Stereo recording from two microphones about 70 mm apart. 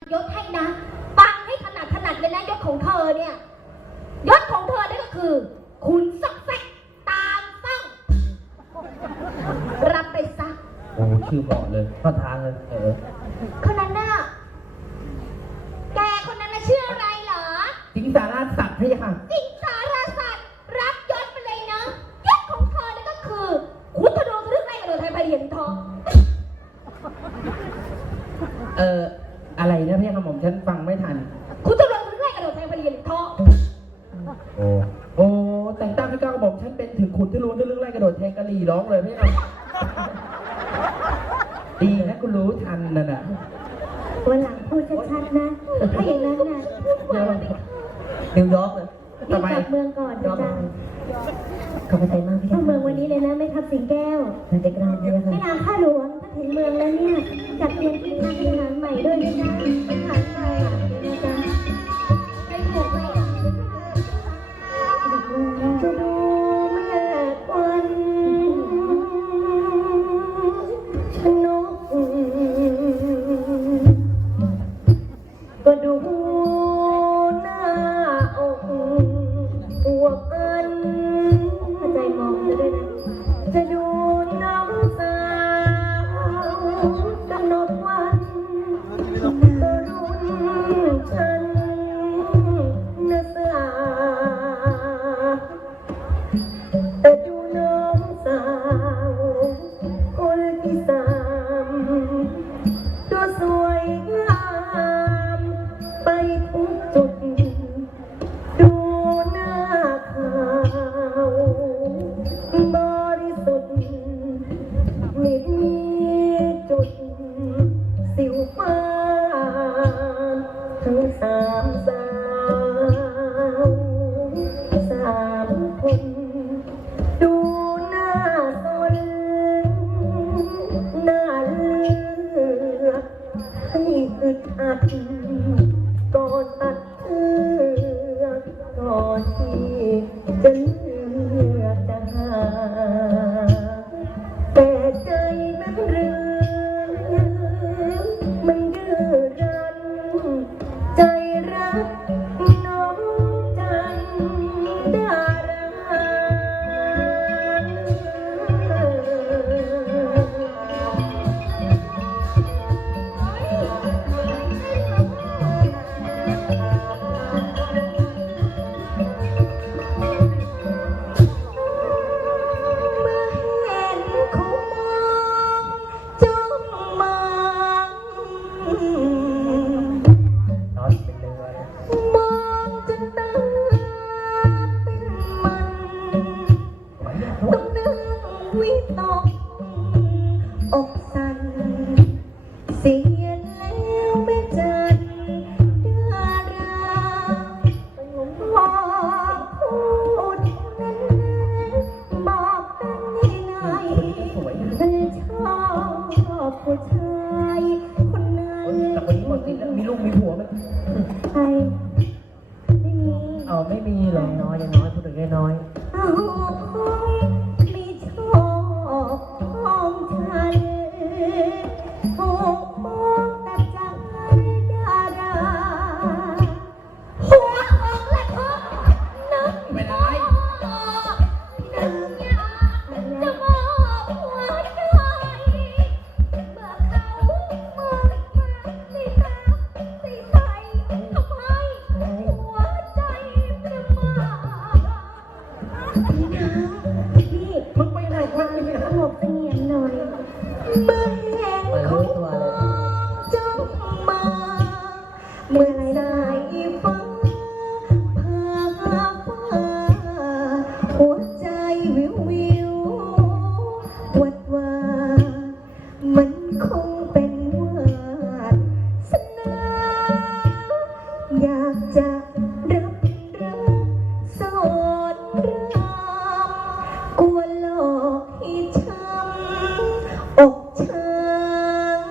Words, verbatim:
ยศให้นะฟังให้ถนัดถนัดเลยนะยศของเธอเนี่ยยศของเธอนี่ก็คือขุนซอกแซกตามต้องรับไปซะโอ้ชื่อบอกเลยเข้าทางเลยเออคนนั้นน่ะแกคนนั้นน่ะชื่ออะไรเหรอสิงสาราสัตว์ใช่ไหมคะสิงสาราสัตว์รับยศไปเลยนะยศของเธอนี่ก็คือขุนธนูเรื่องไรกันเลยไทยพาเดียนทองเอออะไรนะพี่ครับผมฉันฟังไม่ทันขุนธนูเรื่องไรกันเลยไทยพาเดียนทองโอ้โอ้แต่งตั้งพี่ก้าวบอกฉันเป็นถึงขุนที่รู้เรื่องไล่กระโดดแทงกะหรี่ร้องเลยพี่ครับดีนะคุณรู้ทันน่ะนะวันหลังพูดชัดๆนะถ้าอย่างนั้นนะนิวยอร์กเลยกลับเมืองก่อนนะจ๊ะขอบใจมากพี่เข้าเมืองวันนี้เลยนะไม่ทับสิงแก้วแต่เด็กเราเนี่ยไม่นานข้าหลวงถ้าถึงเมืองแล้วเนี่ยจัดเตรียมที่ทางอาหารใหม่ด้วยนะจ๊ะอาหารไทยนะจ๊ะไปถูกไปจะดูแม่ควันชนกก็ดูหน้าอกอวบอันเข้าใจมองจะด้วยนะจะดูน้องสาวกำหนดวันก็รุ่นฉันนะสาแต่ดูน้องสาวคนที่สามตัวสวยงามไปทุกจุดดูหน้าขาวบริสุทธิ์ไม่มีจุดสิวฟ้าทั้งสามสาวสามคนดูหน้าสนหน้าเลือดให้อึดอัดก่อนตัดเชือกก่อนที่จะเลือกจะหาแต่ใจนั้นเรือมันดื้อรั้นใจรักน้องจันดาราเสียแล้วแม่จันดาราพอพูดนั้นบอกกันยังไงฉันชอบผู้ชายคนนั้นแต่คนนี้หมดสิแล้วมีลูกมีผัวไหมใช่ไม่มีอ๋อไม่มีหรอน้อยยังน้อยพูดถึงแค่น้อยอ้าวไม่ชอบของฉันโอ้โหแต่จังดาราหัวอกและท้องนึกเป็นอะไรนึกอยากจะมอบหัวใจเมื่อเขามองมาสีตาสีใสทำให้หัวใจประมาพี่น้ำพี่มึงไปไหนมาเนี่ยสงบเสงี่ยมหน่อยเมื่อเห็นเขาจ้องมาเมื่อสายฟ้าพาฟ้าหัวใจวิววิววัดว่ามันคงเป็นวาสนาอยากจะรับรักสอนรามกลัวหลอกให้ช้ำอกช้ำ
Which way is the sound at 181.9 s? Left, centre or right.
Right.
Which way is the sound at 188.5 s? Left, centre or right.
Right.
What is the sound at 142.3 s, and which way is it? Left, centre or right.
Music, right.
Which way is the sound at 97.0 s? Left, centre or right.
Right.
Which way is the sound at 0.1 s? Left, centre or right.
Right.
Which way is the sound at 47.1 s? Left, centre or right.
Right.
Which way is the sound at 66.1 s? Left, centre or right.
Right.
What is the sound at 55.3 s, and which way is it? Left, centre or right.
A woman's voice, right.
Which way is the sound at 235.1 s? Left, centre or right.
Right.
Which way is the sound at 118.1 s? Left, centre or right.
Right.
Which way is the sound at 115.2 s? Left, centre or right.
Right.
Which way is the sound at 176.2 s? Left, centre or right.
Right.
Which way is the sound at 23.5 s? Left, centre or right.
Right.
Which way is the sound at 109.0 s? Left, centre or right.
Right.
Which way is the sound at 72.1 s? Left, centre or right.
Right.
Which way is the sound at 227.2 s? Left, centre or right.
Right.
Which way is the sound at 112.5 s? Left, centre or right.
Right.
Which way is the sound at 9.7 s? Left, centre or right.
Right.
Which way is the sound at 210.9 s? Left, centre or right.
Right.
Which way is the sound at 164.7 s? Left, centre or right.
Right.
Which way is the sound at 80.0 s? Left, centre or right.
Right.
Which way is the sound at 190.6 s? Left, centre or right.
Right.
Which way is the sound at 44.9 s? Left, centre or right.
Right.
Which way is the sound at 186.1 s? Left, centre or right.
Right.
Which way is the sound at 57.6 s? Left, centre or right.
Right.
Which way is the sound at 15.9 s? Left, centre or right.
Right.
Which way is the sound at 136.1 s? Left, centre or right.
Right.